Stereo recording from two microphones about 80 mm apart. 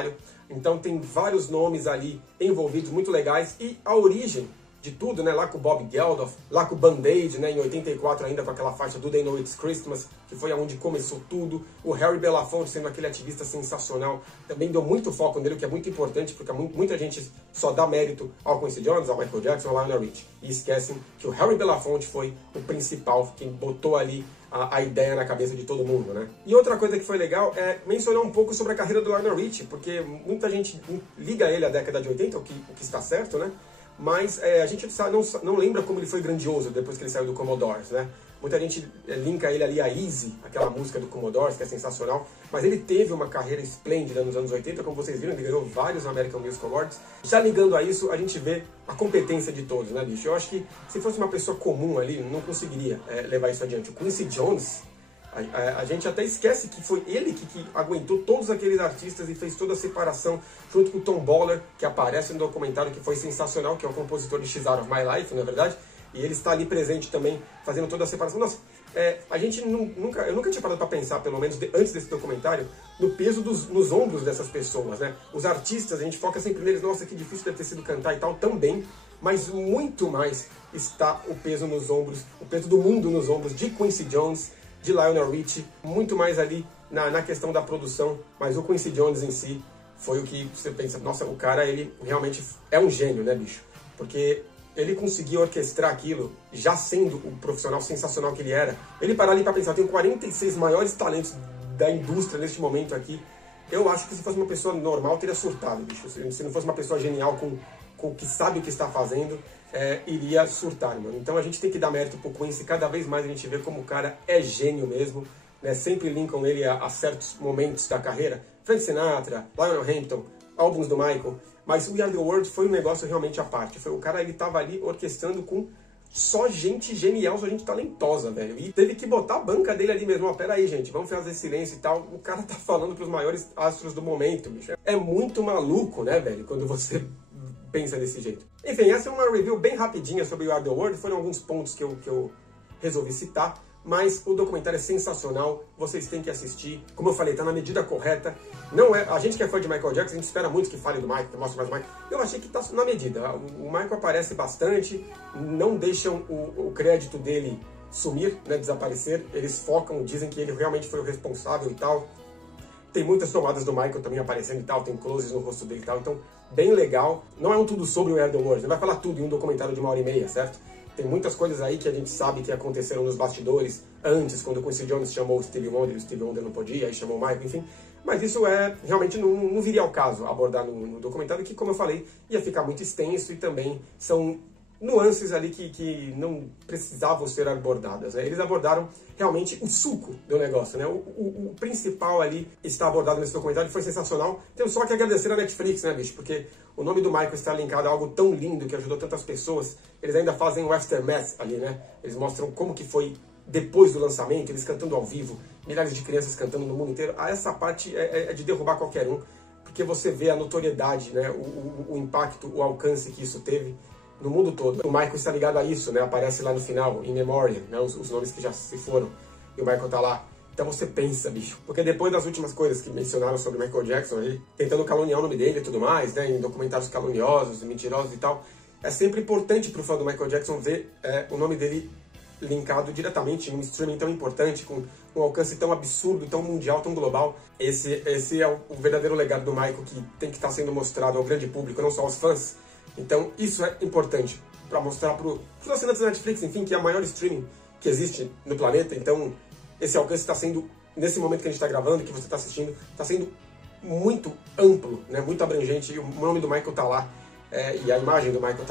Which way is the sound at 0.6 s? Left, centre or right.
Centre.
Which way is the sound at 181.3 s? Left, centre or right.
Right.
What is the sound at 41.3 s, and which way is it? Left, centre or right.
A man's voice, right.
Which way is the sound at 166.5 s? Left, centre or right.
Right.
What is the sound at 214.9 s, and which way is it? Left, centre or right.
Speech, right.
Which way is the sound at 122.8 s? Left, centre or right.
Right.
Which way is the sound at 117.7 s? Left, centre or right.
Right.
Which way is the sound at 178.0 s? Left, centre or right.
Right.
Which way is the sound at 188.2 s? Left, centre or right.
Right.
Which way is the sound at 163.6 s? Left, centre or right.
Right.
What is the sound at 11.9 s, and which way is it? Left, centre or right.
Speech, right.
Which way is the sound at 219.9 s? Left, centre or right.
Right.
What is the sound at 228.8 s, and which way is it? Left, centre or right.
Speech, right.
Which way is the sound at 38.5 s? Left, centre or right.
Right.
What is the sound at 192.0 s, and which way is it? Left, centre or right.
Speech, right.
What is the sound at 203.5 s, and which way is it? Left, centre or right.
Speech, right.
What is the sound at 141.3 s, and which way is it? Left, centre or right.
Speech, right.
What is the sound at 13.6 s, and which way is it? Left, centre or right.
Speech, right.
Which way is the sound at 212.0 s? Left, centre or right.
Right.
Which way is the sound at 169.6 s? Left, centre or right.
Right.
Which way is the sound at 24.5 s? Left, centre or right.
Right.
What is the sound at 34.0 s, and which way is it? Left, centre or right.
Speech, right.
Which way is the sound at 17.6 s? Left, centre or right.
Right.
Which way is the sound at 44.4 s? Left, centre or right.
Right.